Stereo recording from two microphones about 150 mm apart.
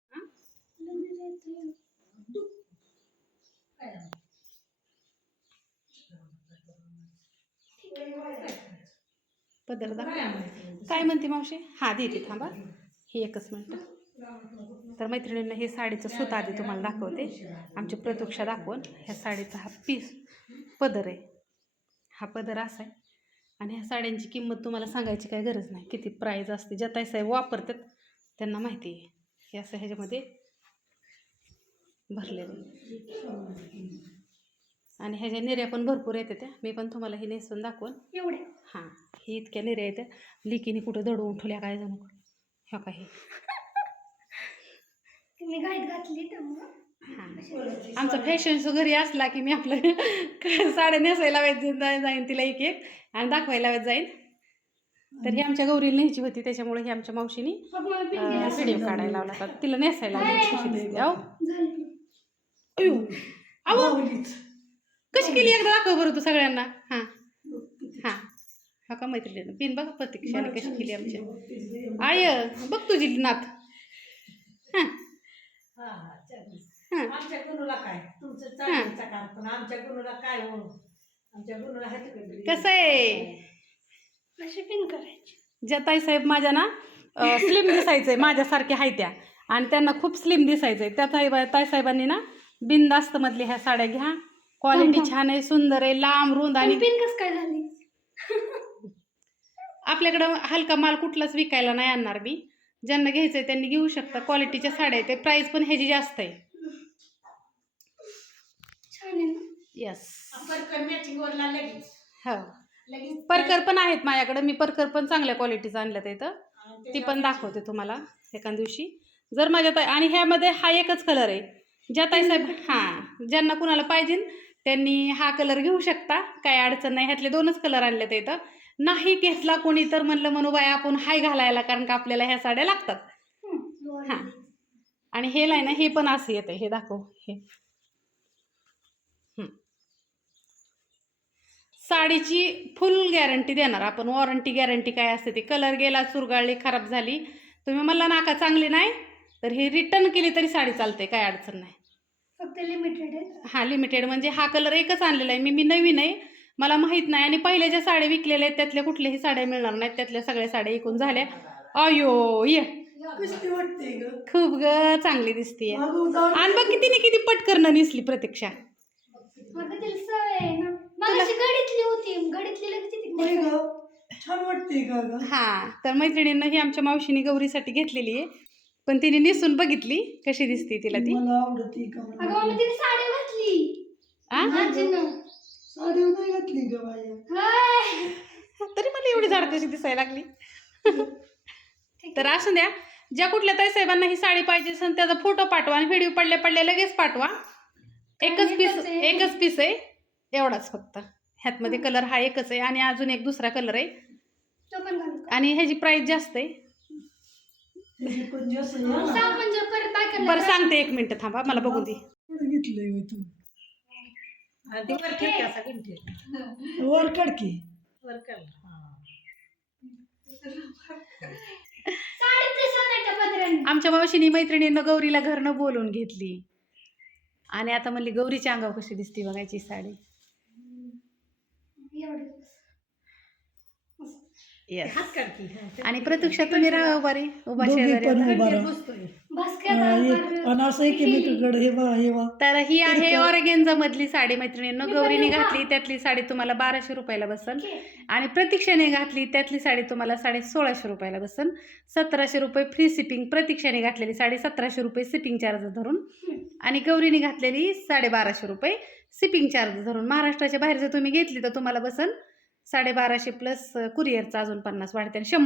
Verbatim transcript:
पदर दाखव काय म्हणते मावशी. हां देते थांबा ही एकच मिनटं. तर मैत्रिणींना हे साडीचं सूत आधी तुम्हाला दाखवते. आमची प्रतीक्षा दाखवून ह्या साडीचा हा पीस पदर आहे. हा पदर असा आहे आणि ह्या साड्यांची किंमत तुम्हाला सांगायची काही गरज नाही किती प्राईज असते. ज्या ताई साहेब वापरतात त्यांना माहिती आहे. हे असं ह्याच्यामध्ये भरलेलं आणि ह्याच्या निर्या पण भरपूर येते त्या. मी पण तुम्हाला हे नेसून दाखवून एवढे हां ही इतक्या निर्या येत्या. लिकीने कुठं दडवून ठेवल्या काय जणू ह्या काही तुम्ही गाईत घातली त्यामुळं. हां आमचा फॅशनचं घरी असला की मी आपलं साड्या नेसायला लावायचं जाईन तिला एक एक आणि दाखवायला लावत जाईन. तर ही आमच्या गौरीला न्यायची होती त्याच्यामुळे ही आमच्या मावशीनी व्हिडिओ काढायला लावला होता. तिला नेसायला लावली. अहो कशी केली एकदा दाखव बरं तू सगळ्यांना. हां हां हा का मैत्रिणी पिन बघा प्रतीक्षाने कशी केली आमच्या. आय बघ तुझी नात. हां आमच्या गुणूला काय तुमचं चांगलीचा काम पण आमच्या गुणूला काय हो आमच्या गुणूला आहे कसं आहे अशी पिन करायची. ज्या ताई साहेब माझ्या ना स्लिम दिसायचंय माझ्यासारख्या आहे त्या आणि त्यांना खूप स्लिम दिसायचंय त्या ताई ताई साहेबांनी ना बिनधास्त मधली ह्या साड्या घ्या. क्वालिटी छान आहे सुंदर आहे लांब रुंद आणि पिन कसं काय झाली. आपल्याकडं हलका माल कुठलाच विकायला नाही आणणार मी. ज्यांना घ्यायचंय त्यांनी घेऊ शकता. क्वालिटीच्या साड्या आहेत. ते प्राइस पण ह्याची जास्त आहे. यस हो परकर पण आहेत माझ्याकडे. मी परकर पण चांगल्या क्वालिटीचं आणल्यात इथं. ती पण दाखवते तुम्हाला एका दिवशी जर माझ्या ताई. आणि ह्यामध्ये हा एकच कलर आहे. ज्या ताई साहेब हां ज्यांना कुणाला पाहिजे त्यांनी हा कलर घेऊ शकता. काय अडचण नाही. ह्यातले दोनच कलर आणलेत इथं. नाही घेतला कोणी तर म्हणलं मनोबाई आपण हाय घालायला कारण का आपल्याला ह्या साड्या लागतात. हां आणि हे लाय ना हे पण असं येतं. हे दाखव हे साडीची फुल गॅरंटी देणार आपण. वॉरंटी गॅरंटी काय असते ती. कलर गेला चुरगाळली खराब झाली तुम्ही म्हणला नाका चांगली नाही तर हे रिटर्न केली तरी साडी चालते काय अडचण नाही. फक्त लिमिटेड आहे. हां लिमिटेड म्हणजे हा कलर एकच आणलेला आहे मी. मी नवीन आहे मला माहीत नाही आणि पहिल्या ज्या साड्या विकलेल्या आहेत त्यातल्या कुठल्याही साड्या मिळणार नाहीत. त्यातल्या सगळ्या साड्या विकून झाल्या. अयो ये खूप ग चांगली दिसते. आणि बघ किती किती पटकन निसली प्रतीक्षा. हा तर मैत्रिणींना ही आमच्या मावशीने गौरीसाठी घेतलेली आहे पण तिने निसून बघितली कशी दिसते तिला ती. तरी मला एवढी झाड कशी दिसायला लागली. तर असू द्या. ज्या कुठल्या ताई साहेबांना ही साडी पाहिजे असेल त्याचा फोटो पाठवा आणि व्हिडिओ पडल्या पडल्या लगेच पाठवा. एकच पीस एकच पीस आहे एवढाच फक्त. ह्यातमध्ये कलर हा एकच आहे आणि अजून एक दुसरा कलर आहे आणि ह्याची प्राइस जास्त आहे. बरं सांगते एक मिनिट थांबा मला बघू दे. आमच्या मावशीनी मैत्रिणींना गौरीला घरनं बोलून घेतली आणि आता म्हणली गौरीच्या अंगावर कशी दिसती बघायची साडी. आणि प्रतीक्षा तुम्ही राहा उभारी उभा तर ही आहे ऑर्गेन्झा मधली साडी मैत्रिणींना. गौरीने घातली त्यातली साडी तुम्हाला बाराशे रुपयाला बसल आणि प्रतीक्षाने घातली त्यातली साडी तुम्हाला साडे सोळाशे रुपयाला बसल. सतराशे रुपये फ्री शिपिंग. प्रतीक्षाने घातलेली साडी सतराशे रुपये शिपिंग चार्ज धरून आणि गौरीने घातलेली साडेबाराशे रुपये शिपिंग चार्ज धरून. महाराष्ट्राच्या बाहेर जर तुम्ही घेतली तर तुम्हाला बसल साडेबाराशे प्लस कुरिअरचा अजून पन्नास वाढते आणि शंभर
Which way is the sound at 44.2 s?
Centre (ahead or behind).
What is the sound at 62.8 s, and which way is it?
A woman's voice, 10° right (ahead or behind).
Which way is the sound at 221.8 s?
10° right (ahead or behind).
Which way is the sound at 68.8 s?
10° right (ahead or behind).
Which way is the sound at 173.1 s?
10° right (ahead or behind).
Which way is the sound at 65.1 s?
10° right (ahead or behind).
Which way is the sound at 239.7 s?
55° right (ahead or behind).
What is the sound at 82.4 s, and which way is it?
Speech, 10° right (ahead or behind).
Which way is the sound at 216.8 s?
60° right (ahead or behind).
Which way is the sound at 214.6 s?
75° left (ahead or behind).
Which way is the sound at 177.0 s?
Centre (ahead or behind).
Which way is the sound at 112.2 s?
Centre (ahead or behind).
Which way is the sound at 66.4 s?
10° right (ahead or behind).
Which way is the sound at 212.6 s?
90° right.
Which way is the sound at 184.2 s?
Centre (ahead or behind).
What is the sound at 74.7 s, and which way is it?
Speech, 10° right (ahead or behind).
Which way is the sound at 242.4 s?
10° right (ahead or behind).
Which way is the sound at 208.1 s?
10° left (ahead or behind).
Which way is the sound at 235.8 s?
15° right (ahead or behind).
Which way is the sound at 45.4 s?
10° right (ahead or behind).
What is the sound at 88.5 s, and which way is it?
A woman's voice, 10° right (ahead or behind).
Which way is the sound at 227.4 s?
5° right (ahead or behind).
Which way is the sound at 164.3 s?
15° right (ahead or behind).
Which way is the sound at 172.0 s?
Centre (ahead or behind).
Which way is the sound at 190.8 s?
Centre (ahead or behind).